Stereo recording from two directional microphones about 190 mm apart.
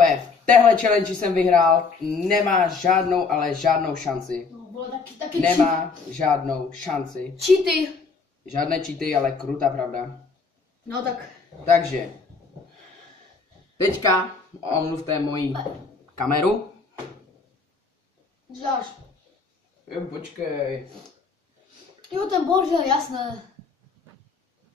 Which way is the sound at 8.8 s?
Centre (ahead or behind).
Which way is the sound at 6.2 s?
5° left (ahead or behind).